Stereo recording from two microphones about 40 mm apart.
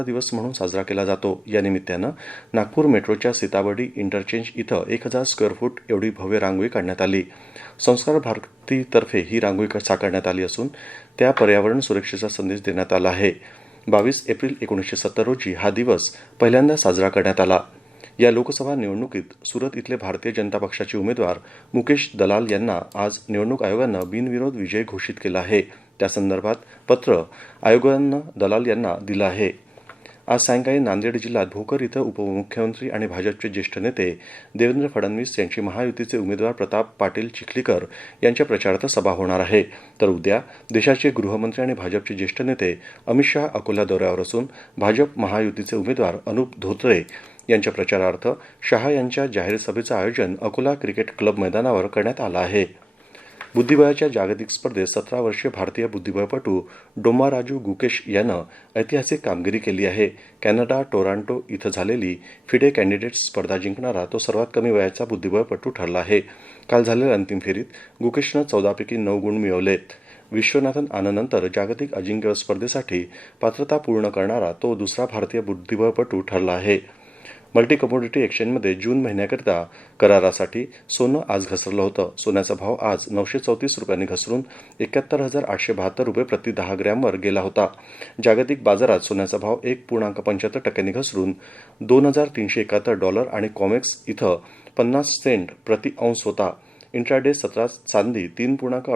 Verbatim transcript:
दिवस म्हणून साजरा केला जातो. या निमित्तानं नागपूर मेट्रोच्या सीताबर्डी इंटरचेंज इथं एक हजार स्क्वेअर फूट एवढी भव्य रांगोळी काढण्यात आली. संस्कार भारतीतर्फे ही रांगोळी साकारण्यात आली असून त्या पर्यावरण सुरक्षेचा संदेश देण्यात आला आहे. बावीस एप्रिल एकोणीसशे सत्तर रोजी हा दिवस पहिल्यांदा साजरा करण्यात आला. या लोकसभा निवडणुकीत सुरत इथले भारतीय जनता पक्षाचे उमेदवार मुकेश दलाल यांना आज निवडणूक आयोगानं बिनविरोध विजय घोषित केला आहे. त्या संदर्भात पत्र आयोगानं दलाल यांना दिलं आहे. आज सायंकाळी नांदेड जिल्ह्यात भोकर इथं उपमुख्यमंत्री आणि भाजपचे ज्येष्ठ नेते देवेंद्र फडणवीस यांची महायुतीचे उमेदवार प्रताप पाटील चिखलीकर यांच्या प्रचारार्थ सभा होणार आहे. तर उद्या देशाचे गृहमंत्री आणि भाजपचे ज्येष्ठ नेते अमित शहा अकोला दौऱ्यावर असून भाजप महायुतीचे उमेदवार अनुप धोत्रे यांच्या प्रचारार्थ शहा यांच्या जाहीर सभेचं आयोजन अकोला क्रिकेट क्लब मैदानावर करण्यात आलं आहे. बुद्धिबळाच्या जागतिक स्पर्धेत सतरा वर्षीय भारतीय बुद्धिबळपटू डोमाराजू गुकेश यानं ऐतिहासिक कामगिरी केली आहे. कॅनडा टोरंटो इथं झालेली फिडे कॅन्डिडेट्स स्पर्धा जिंकणारा तो सर्वात कमी वयाचा बुद्धिबळपटू ठरला आहे. काल झालेल्या अंतिम फेरीत गुकेशनं चौदापैकी नऊ गुण मिळवलेत. विश्वनाथन आनंदनंतर जागतिक अजिंक्य स्पर्धेसाठी पात्रता पूर्ण करणारा तो दुसरा भारतीय बुद्धिबळपटू ठरला आहे. मल्टी कमोडिटी एक्सचेंजमध्ये जून महिन्याकरिता करारासाठी सोनं आज घसरलं होतं. सोन्याचा भाव आज नऊशे चौतीस रुपयांनी घसरून एकाहत्तर हजार आठशे बहात्तर रुपये प्रति दहा ग्रॅमवर गेला होता. जागतिक बाजारात सोन्याचा भाव एक पूर्णांक पंच्याहत्तर टक्क्यांनी घसरून दोन हजार तीनशे एकाहत्तर डॉलर आणि कॉमेक्स इथं पन्नास सेंट प्रति अंश होता. इंट्राडे सत्रात चांदी तीन पूर्णांक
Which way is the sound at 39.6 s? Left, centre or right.
Left.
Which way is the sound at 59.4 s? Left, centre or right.
Left.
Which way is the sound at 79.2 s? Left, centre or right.
Left.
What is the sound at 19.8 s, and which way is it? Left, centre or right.
Speech, left.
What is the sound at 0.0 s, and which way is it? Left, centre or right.
Speech, left.